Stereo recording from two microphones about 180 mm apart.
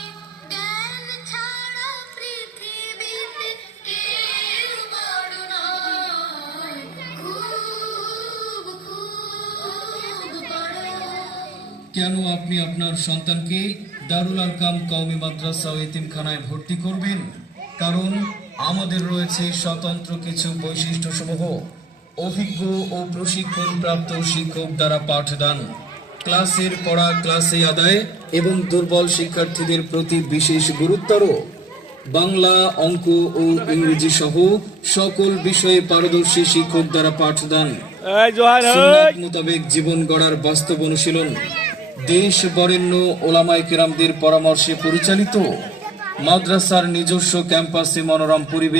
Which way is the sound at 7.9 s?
50° left (ahead or behind).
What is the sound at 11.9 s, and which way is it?
A man's voice, 65° left (ahead or behind).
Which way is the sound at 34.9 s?
70° left (ahead or behind).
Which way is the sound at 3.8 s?
50° left (ahead or behind).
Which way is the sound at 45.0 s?
40° left (ahead or behind).